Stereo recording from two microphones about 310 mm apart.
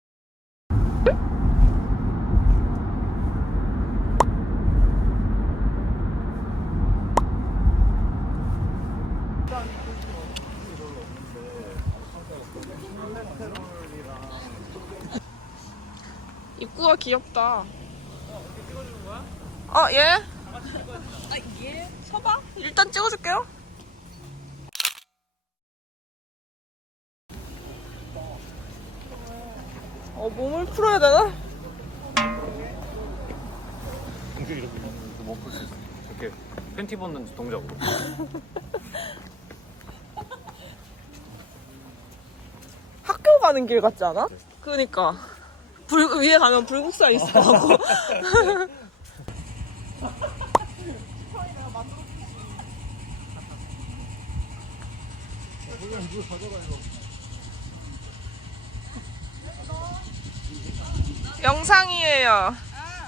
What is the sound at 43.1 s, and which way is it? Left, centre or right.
Speech, centre.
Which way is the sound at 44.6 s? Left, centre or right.
Centre.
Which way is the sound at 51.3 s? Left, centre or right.
Right.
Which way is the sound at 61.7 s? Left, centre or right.
Centre.